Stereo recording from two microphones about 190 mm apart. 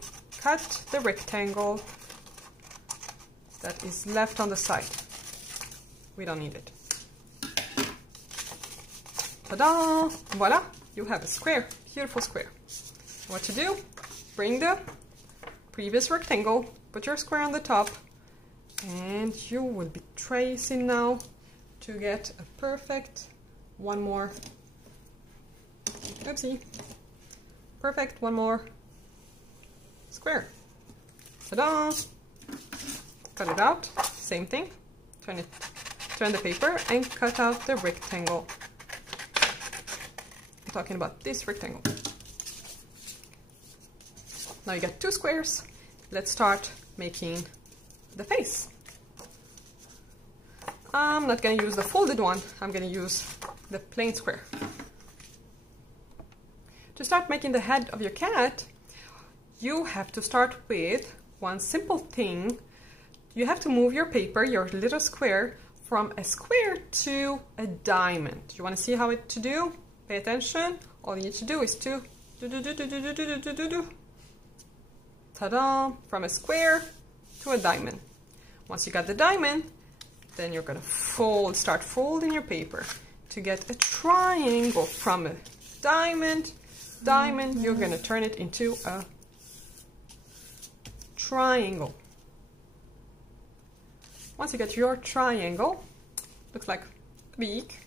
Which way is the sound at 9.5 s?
10° right (ahead or behind).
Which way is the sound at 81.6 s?
10° right (ahead or behind).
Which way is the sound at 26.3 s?
35° right (ahead or behind).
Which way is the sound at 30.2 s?
20° right (ahead or behind).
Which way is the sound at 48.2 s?
10° right (ahead or behind).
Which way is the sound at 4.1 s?
10° right (ahead or behind).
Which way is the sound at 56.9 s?
10° right (ahead or behind).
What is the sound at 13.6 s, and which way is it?
Speech, 10° right (ahead or behind).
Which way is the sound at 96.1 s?
10° right (ahead or behind).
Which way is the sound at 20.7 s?
10° right (ahead or behind).